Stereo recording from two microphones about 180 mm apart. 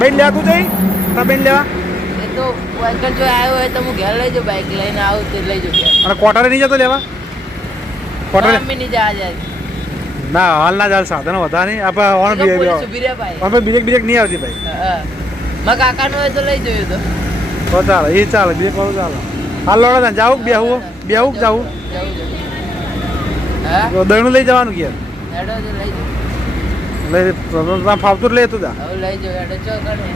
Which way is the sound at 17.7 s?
5° right (ahead or behind).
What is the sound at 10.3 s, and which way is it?
Speech, 5° right (ahead or behind).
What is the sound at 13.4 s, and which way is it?
Speech, 20° right (ahead or behind).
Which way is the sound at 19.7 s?
20° right (ahead or behind).